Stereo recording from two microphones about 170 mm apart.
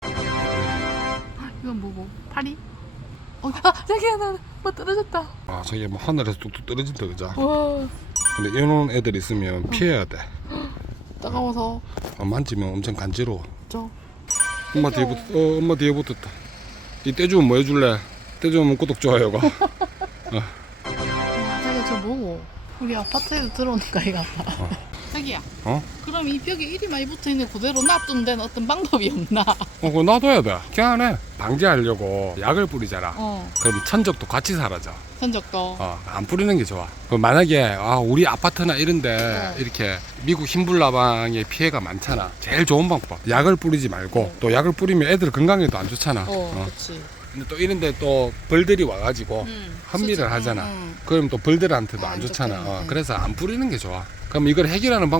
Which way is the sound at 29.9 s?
5° right (ahead or behind).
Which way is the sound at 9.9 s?
5° right (ahead or behind).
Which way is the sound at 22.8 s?
50° right (ahead or behind).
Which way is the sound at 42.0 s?
15° right (ahead or behind).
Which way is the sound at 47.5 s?
Centre (ahead or behind).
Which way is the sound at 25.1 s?
40° left (ahead or behind).